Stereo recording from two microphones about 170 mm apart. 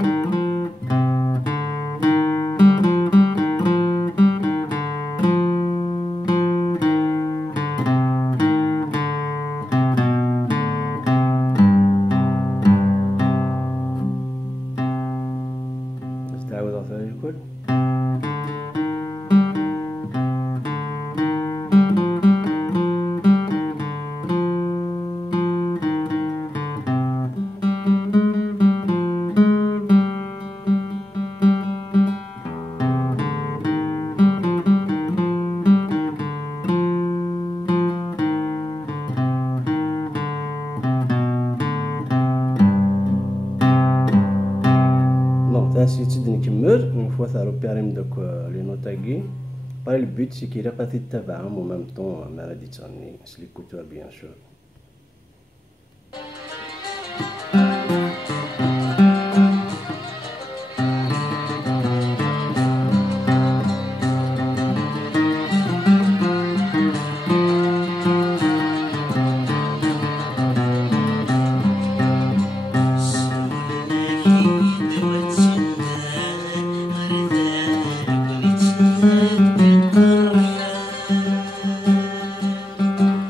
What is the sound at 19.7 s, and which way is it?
Guitar, 20° left (ahead or behind).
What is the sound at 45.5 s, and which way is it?
Speech, 5° left (ahead or behind).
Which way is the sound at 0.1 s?
20° left (ahead or behind).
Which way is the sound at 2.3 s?
15° left (ahead or behind).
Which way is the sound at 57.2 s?
25° left (ahead or behind).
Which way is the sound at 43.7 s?
15° left (ahead or behind).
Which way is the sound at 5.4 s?
20° left (ahead or behind).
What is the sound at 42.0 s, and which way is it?
Guitar, 20° left (ahead or behind).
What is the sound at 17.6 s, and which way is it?
Guitar, 20° left (ahead or behind).